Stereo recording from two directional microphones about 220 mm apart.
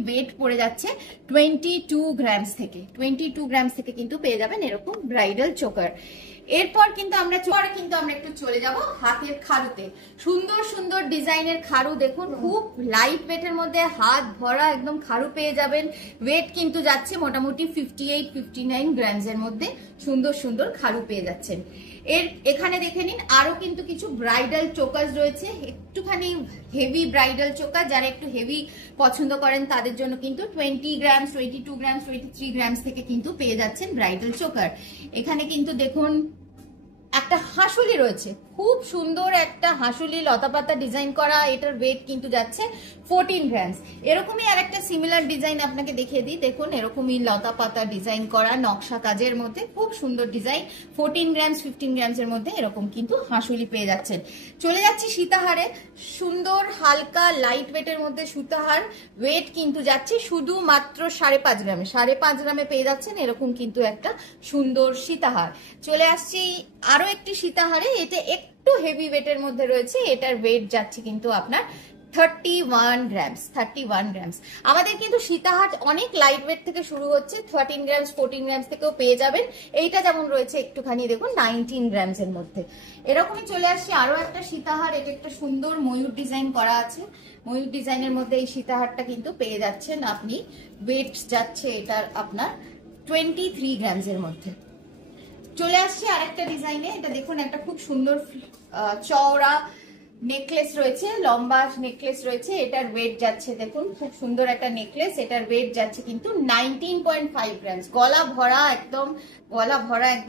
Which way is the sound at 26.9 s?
35° right (ahead or behind).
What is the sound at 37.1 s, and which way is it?
A woman's voice, 25° right (ahead or behind).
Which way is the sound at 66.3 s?
40° right (ahead or behind).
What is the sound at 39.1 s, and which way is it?
A woman's voice, 25° right (ahead or behind).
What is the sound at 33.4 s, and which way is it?
A woman's voice, 35° right (ahead or behind).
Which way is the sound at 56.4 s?
25° right (ahead or behind).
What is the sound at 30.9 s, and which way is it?
A woman's voice, 35° right (ahead or behind).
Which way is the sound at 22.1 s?
40° right (ahead or behind).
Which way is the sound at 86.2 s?
30° right (ahead or behind).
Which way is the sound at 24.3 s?
35° right (ahead or behind).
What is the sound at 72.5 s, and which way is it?
A woman's voice, 35° right (ahead or behind).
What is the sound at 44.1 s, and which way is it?
A woman's voice, 35° right (ahead or behind).